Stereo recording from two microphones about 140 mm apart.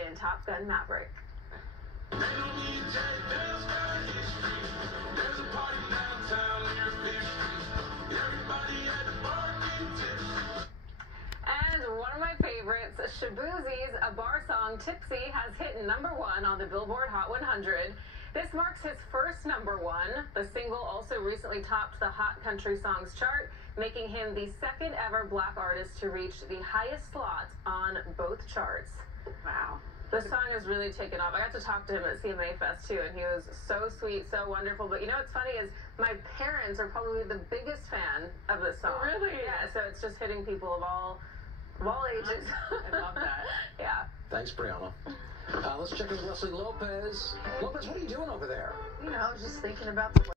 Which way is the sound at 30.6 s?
50° right (ahead or behind).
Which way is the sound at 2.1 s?
45° right (ahead or behind).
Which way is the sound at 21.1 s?
45° right (ahead or behind).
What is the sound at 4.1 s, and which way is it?
Music, 25° right (ahead or behind).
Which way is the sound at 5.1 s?
45° right (ahead or behind).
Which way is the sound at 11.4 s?
35° right (ahead or behind).